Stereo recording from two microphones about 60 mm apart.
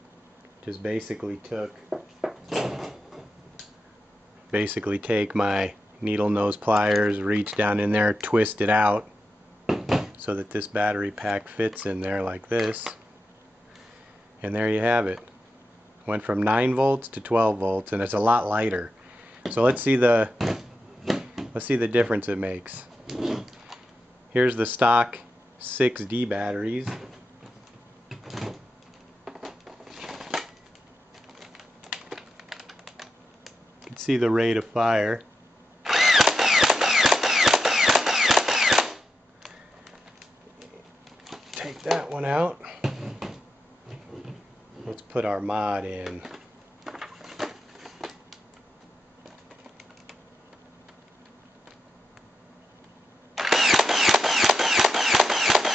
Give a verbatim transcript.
Just basically took basically take my needle nose pliers, reach down in there, twist it out so that this battery pack fits in there like this, and there you have it. Went from nine volts to twelve volts, and it's a lot lighter. So let's see the let's see the difference it makes. Here's the stock six D batteries. You can see the rate of fire. Take that one out. Let's put our mod in.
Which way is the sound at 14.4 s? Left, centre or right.
Right.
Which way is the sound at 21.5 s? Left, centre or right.
Right.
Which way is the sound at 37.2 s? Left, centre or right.
Centre.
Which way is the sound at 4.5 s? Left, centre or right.
Right.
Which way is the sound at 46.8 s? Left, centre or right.
Centre.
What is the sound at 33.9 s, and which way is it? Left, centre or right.
Speech, centre.